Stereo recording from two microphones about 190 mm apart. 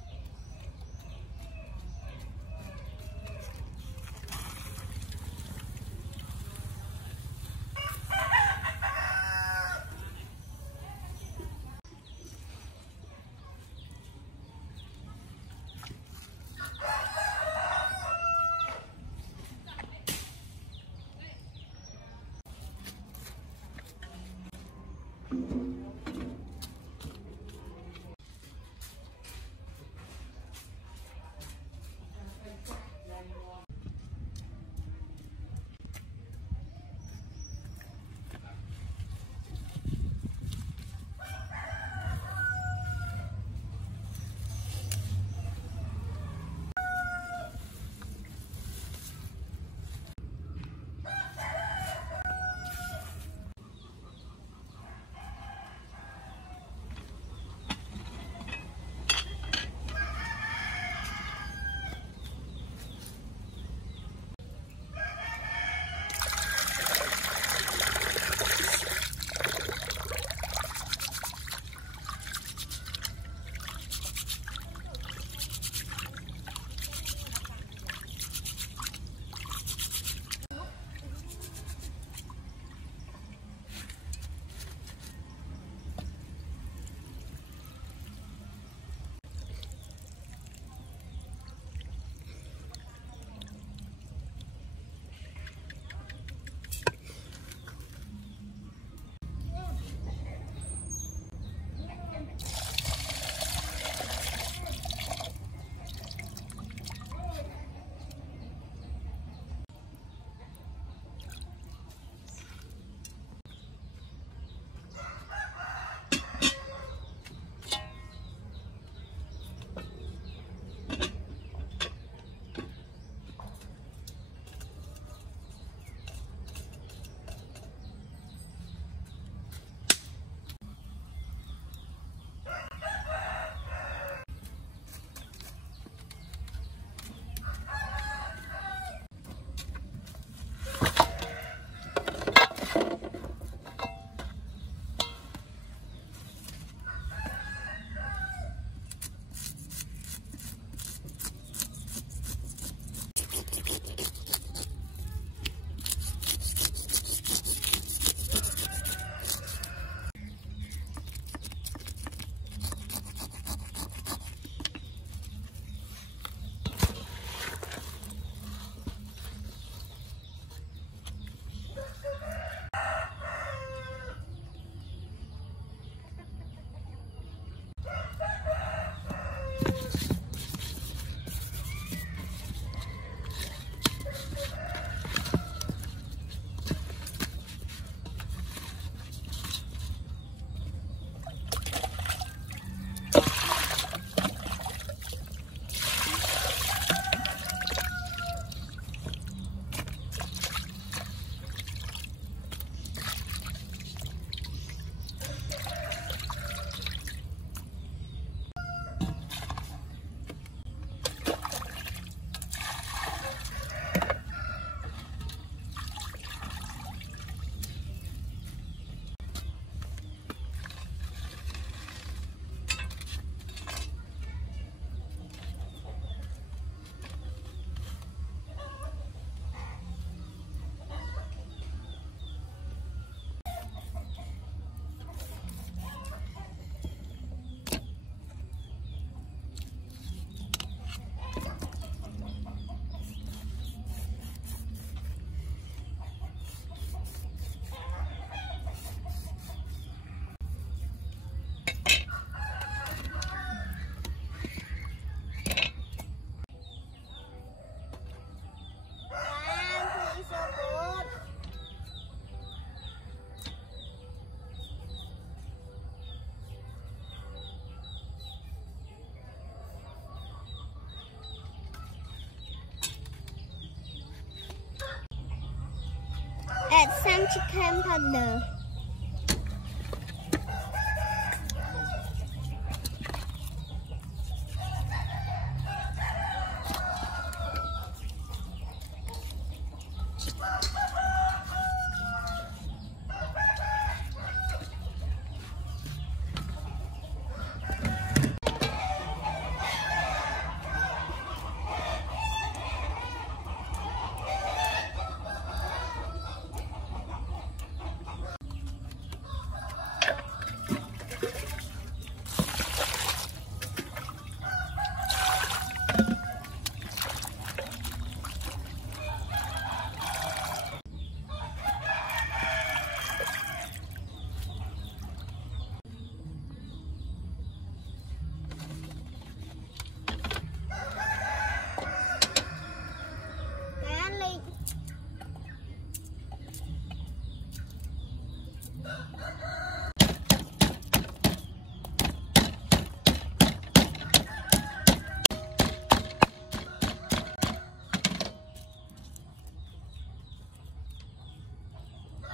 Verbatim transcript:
Add some chicken powder.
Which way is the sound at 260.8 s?
Centre (ahead or behind).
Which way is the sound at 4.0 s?
15° left (ahead or behind).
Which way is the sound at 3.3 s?
15° left (ahead or behind).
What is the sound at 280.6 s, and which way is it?
Chicken, 35° left (ahead or behind).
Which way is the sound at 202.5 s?
15° left (ahead or behind).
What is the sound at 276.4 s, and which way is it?
A child's voice, 40° left (ahead or behind).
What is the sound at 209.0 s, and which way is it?
Chicken, 5° left (ahead or behind).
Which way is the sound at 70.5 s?
10° right (ahead or behind).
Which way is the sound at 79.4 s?
5° left (ahead or behind).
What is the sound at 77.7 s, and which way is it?
Drip, 5° left (ahead or behind).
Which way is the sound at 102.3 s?
Centre (ahead or behind).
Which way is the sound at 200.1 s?
15° left (ahead or behind).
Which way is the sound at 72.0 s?
Centre (ahead or behind).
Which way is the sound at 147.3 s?
40° left (ahead or behind).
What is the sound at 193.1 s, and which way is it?
Trickle, 5° left (ahead or behind).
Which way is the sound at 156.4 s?
15° left (ahead or behind).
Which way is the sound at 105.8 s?
5° left (ahead or behind).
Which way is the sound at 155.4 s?
5° left (ahead or behind).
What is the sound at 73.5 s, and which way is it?
Trickle, centre (ahead or behind).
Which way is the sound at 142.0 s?
5° right (ahead or behind).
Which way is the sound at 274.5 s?
Centre (ahead or behind).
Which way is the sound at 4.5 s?
5° left (ahead or behind).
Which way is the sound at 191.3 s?
25° right (ahead or behind).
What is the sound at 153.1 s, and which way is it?
Scrape, 15° left (ahead or behind).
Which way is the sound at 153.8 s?
15° left (ahead or behind).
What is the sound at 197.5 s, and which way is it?
Drip, 15° left (ahead or behind).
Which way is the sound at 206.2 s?
15° left (ahead or behind).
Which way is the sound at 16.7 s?
35° left (ahead or behind).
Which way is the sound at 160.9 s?
15° left (ahead or behind).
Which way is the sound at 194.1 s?
30° right (ahead or behind).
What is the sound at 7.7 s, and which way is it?
Chicken, 30° right (ahead or behind).